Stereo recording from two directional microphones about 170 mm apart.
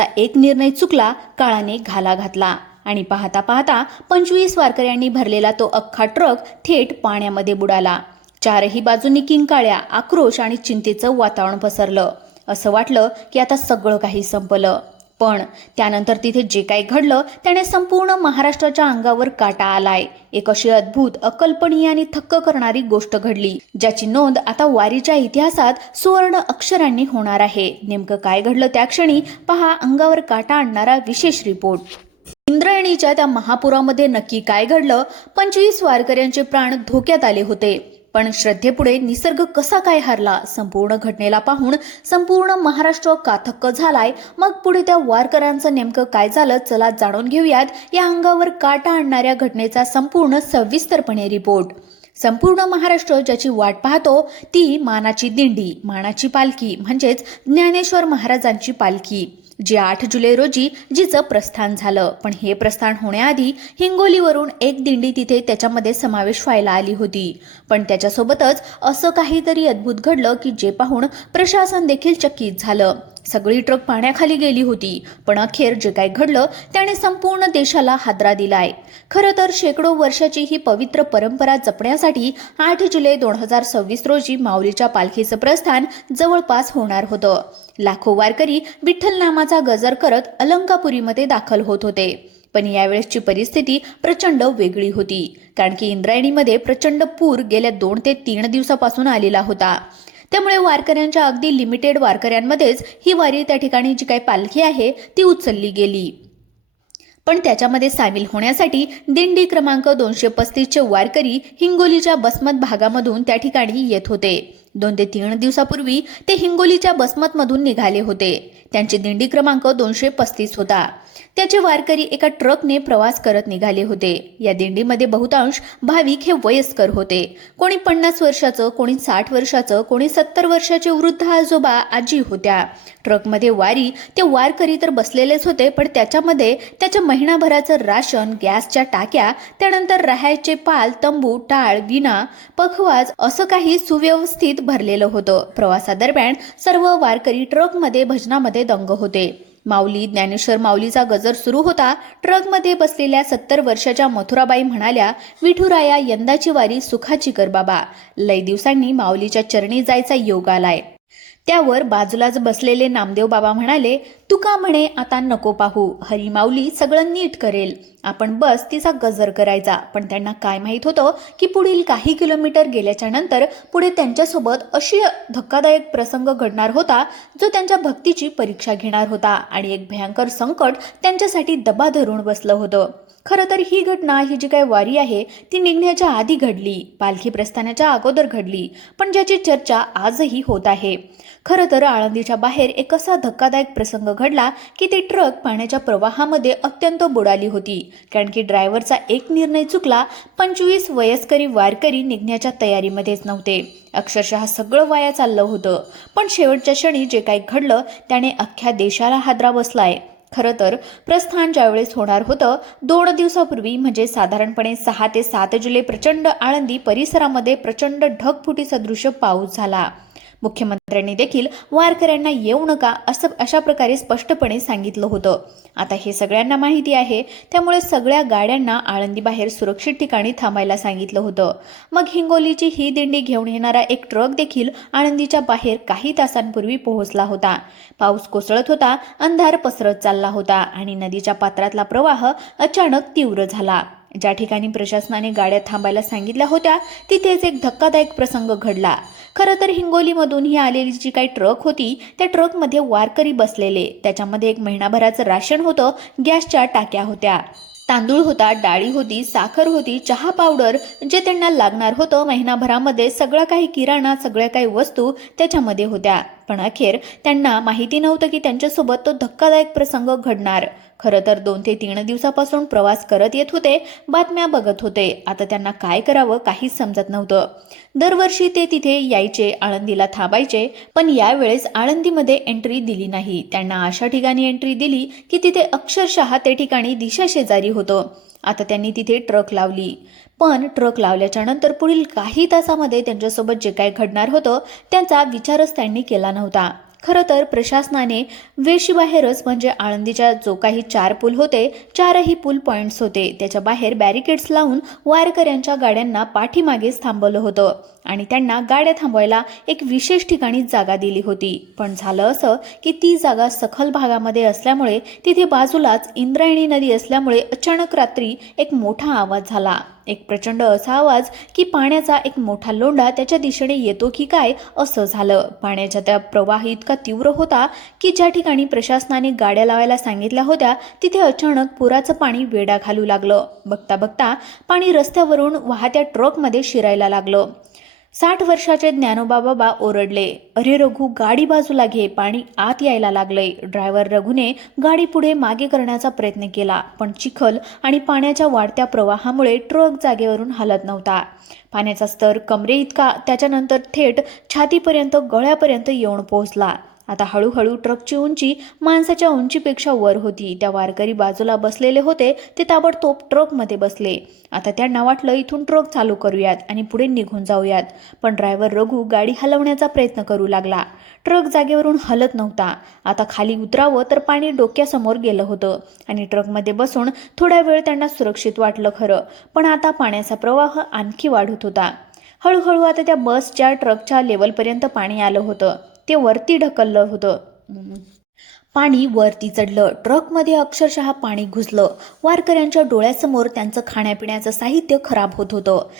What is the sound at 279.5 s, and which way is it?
Speech, 35° right (ahead or behind).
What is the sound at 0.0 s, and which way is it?
A woman's voice, 40° right (ahead or behind).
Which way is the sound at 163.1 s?
40° right (ahead or behind).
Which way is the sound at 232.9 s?
35° right (ahead or behind).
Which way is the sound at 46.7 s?
35° right (ahead or behind).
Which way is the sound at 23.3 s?
30° right (ahead or behind).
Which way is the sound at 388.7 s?
35° right (ahead or behind).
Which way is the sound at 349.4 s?
35° right (ahead or behind).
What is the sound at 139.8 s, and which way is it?
A woman's voice, 40° right (ahead or behind).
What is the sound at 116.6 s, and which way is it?
A woman's voice, 40° right (ahead or behind).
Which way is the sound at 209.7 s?
40° right (ahead or behind).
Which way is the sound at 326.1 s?
40° right (ahead or behind).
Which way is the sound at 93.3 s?
45° right (ahead or behind).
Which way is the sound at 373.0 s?
35° right (ahead or behind).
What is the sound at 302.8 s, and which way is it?
A woman's voice, 40° right (ahead or behind).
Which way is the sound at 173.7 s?
20° right (ahead or behind).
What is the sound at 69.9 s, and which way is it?
A woman's voice, 40° right (ahead or behind).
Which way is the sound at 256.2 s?
30° right (ahead or behind).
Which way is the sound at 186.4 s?
35° right (ahead or behind).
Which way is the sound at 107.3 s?
45° right (ahead or behind).